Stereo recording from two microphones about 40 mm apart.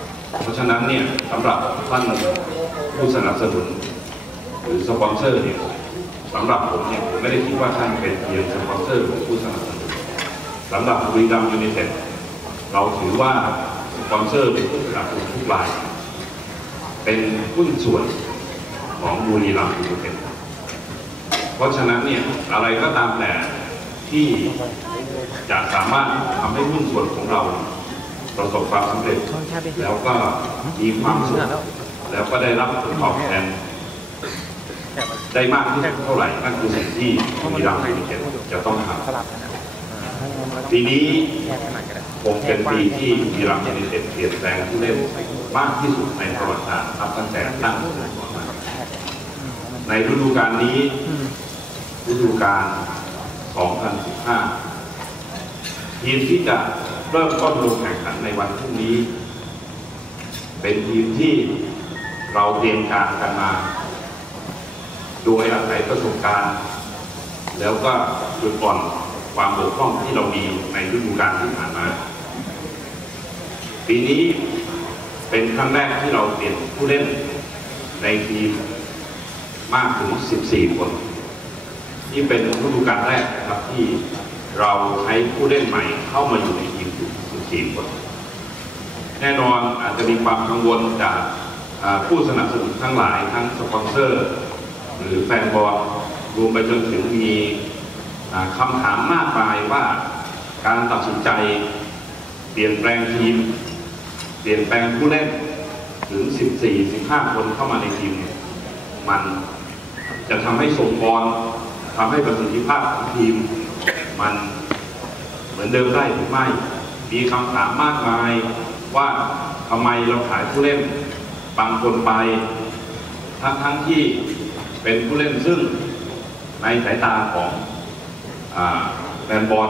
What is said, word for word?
เพราะฉะนั้นเนี่ยสำหรับท่านผู้สนับสนุนหรือสปอนเซอร์เนี่ยสำหรับผมเนี่ยผมไม่ได้คิดว่าท่านเป็นเพียงสปอนเซอร์หรือผู้สนับสนุนสำหรับบุรีรัมย์ยูไนเต็ดเราถือว่าสปอนเซอร์เป็นผู้สนับสนุนทุกรายเป็นหุ้นส่วนของบุรีรัมย์ยูไนเต็ดเพราะฉะนั้นเนี่ยอะไรก็ตามแต่ที่จะสามารถทำให้หุ้นส่วนของเราประสบความสำเร็จแล้วก็มีความสุขแล้วก็ได้รับผลตอบแทนได้มากที่สุดเท่าไหร่นั่นคือสิ่งที่บุรีรัมย์ยูไนเต็ดจะต้องทำปีนี้ผมเป็นปีที่บุรีรัมย์ยูไนเต็ดเปลี่ยนแปลงผู้เล่นมากที่สุดในประวัติศาสตร์นับตั้งแต่ตั้งสโมสรมาในฤดูกาลนี้ฤดูกาลสองพันสิบห้าทีมที่จะเริ่มต้นลงแข่งขันในวันพรุ่งนี้เป็นทีมที่เราเตรียมการกันมาโดยอาศัยประสบการณ์แล้วก็จุดอ่อนความบกพร่องที่เรามีในฤดูกาลที่ผ่านมาปีนี้เป็นครั้งแรกที่เราเปลี่ยนผู้เล่นในทีมมากถึงสิบสี่คนที่เป็นฤดูกาลแรกนะครับที่เราใช้ผู้เล่นใหม่เข้ามาอยู่ในทีมสิบสี่คนแน่นอนอาจจะมีความกังวลจากผู้สนับสนุนทั้งหลายทั้งสปอนเซอร์หรือแฟนบอลรวมไปจนถึงมีคำถามมากมายว่าการตัดสินใจเปลี่ยนแปลงทีมเปลี่ยนแปลงผู้เล่นถึง สิบสี่ สิบห้า คนเข้ามาในทีมเนี่ยมันจะทำให้ส่งบอลทำให้ประสิทธิภาพของทีมมันเหมือนเดิมได้หรือไม่มีคำถามมากมายว่าทำไมเราขายผู้เล่นบางคนไปทั้งทั้งที่เป็นผู้เล่นซึ่งในสายตาของแฟนบอล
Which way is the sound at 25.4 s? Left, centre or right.
Centre.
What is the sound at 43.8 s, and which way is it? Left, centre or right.
Speech, centre.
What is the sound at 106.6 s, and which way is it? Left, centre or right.
A man's voice, centre.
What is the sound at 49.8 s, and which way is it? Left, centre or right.
Speech, centre.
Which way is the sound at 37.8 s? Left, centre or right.
Centre.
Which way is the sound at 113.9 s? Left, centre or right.
Right.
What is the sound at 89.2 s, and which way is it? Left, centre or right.
A man's voice, centre.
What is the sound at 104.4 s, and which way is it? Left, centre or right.
A man's voice, centre.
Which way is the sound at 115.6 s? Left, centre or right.
Centre.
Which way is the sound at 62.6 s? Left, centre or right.
Centre.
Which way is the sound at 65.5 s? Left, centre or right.
Centre.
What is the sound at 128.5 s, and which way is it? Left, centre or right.
A man's voice, centre.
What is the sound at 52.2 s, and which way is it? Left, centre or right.
Speech, centre.